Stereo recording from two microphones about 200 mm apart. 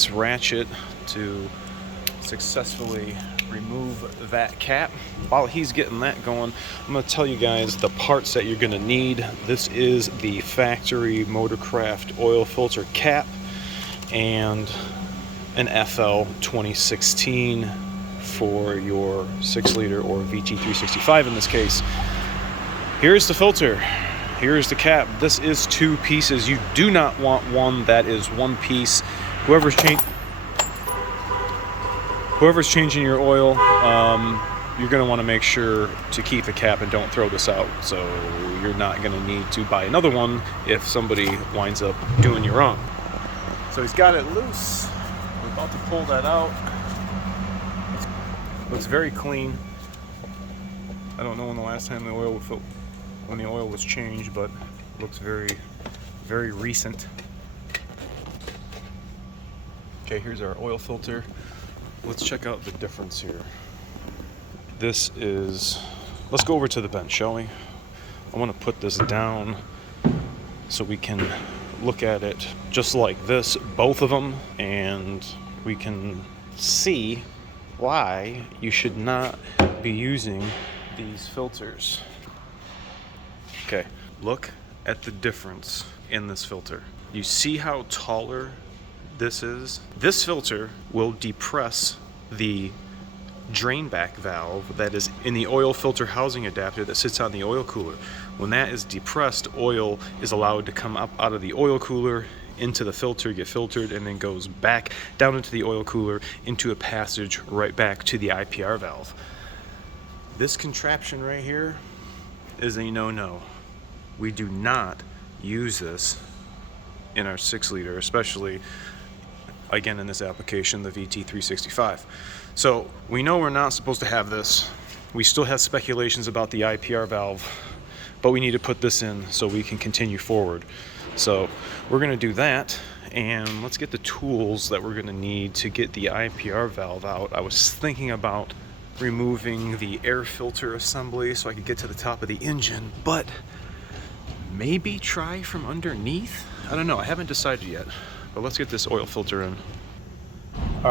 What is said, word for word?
this ratchet to successfully remove that cap. While he's getting that going, I'm going to tell you guys the parts that you're going to need. This is the factory Motorcraft oil filter cap and an F L twenty sixteen for your six liter or V T three sixty-five in this case. Here's the filter. Here's the cap. This is two pieces. You do not want one that is one piece. Whoever's changing Whoever's changing your oil, um, you're going to want to make sure to keep the cap and don't throw this out. So you're not going to need to buy another one if somebody winds up doing you wrong. So he's got it loose. We're about to pull that out. Looks very clean. I don't know when the last time the oil when the oil was changed, but it looks very, very recent. Okay, here's our oil filter. Let's check out the difference here. This is, let's go over to the bench, shall we? I want to put this down so we can look at it just like this, both of them, and we can see why you should not be using these filters. Okay, look at the difference in this filter. You see how taller this is? This filter will depress the drain back valve that is in the oil filter housing adapter that sits on the oil cooler. When that is depressed, oil is allowed to come up out of the oil cooler into the filter, get filtered, and then goes back down into the oil cooler into a passage right back to the I P R valve. This contraption right here is a no-no. We do not use this in our six liter, especially again in this application, the V T three sixty-five. So we know we're not supposed to have this. We still have speculations about the I P R valve, but we need to put this in so we can continue forward. So we're going to do that, and let's get the tools that we're going to need to get the I P R valve out. I was thinking about removing the air filter assembly so I could get to the top of the engine, but maybe try from underneath? I don't know. I haven't decided yet. But let's get this oil filter in. All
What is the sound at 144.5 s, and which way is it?
Speech, 5° left (ahead or behind).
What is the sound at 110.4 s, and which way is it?
Speech, 25° right (ahead or behind).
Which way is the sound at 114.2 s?
10° left (ahead or behind).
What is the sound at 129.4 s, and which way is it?
Speech, 5° left (ahead or behind).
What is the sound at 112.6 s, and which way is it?
Speech, 10° right (ahead or behind).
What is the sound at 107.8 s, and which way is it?
Speech, 5° left (ahead or behind).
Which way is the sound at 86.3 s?
Centre (ahead or behind).